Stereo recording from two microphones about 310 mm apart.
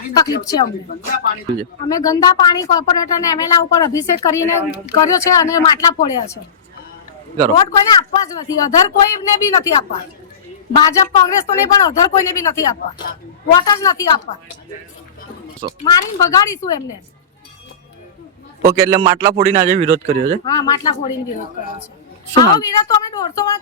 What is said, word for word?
તકલીફ છે અમને અમે ગંદા પાણી કોર્પોરેટર ને એમએલએ ઉપર અભિષેક કરીને કર્યો છે અને માટલા ફોડ્યા છે વોટ કોઈને આપવા જ નથી અધર કોઈને બી નથી આપવા ભાજપ કોંગ્રેસ તો નહીં પણ અધર કોઈને બી નથી આપવા વોટ જ નથી આપવા મારીને બગાડીશું એમને ઓકે એટલે માટલા ફોડીને આજે વિરોધ કર્યો છે હા માટલા ફોડીને વિરોધ કર્યો છે શું વિરોધ તો અમે દોઢસો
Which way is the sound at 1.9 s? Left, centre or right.
Centre.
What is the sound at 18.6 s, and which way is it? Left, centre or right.
Speech, centre.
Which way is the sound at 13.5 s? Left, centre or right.
Centre.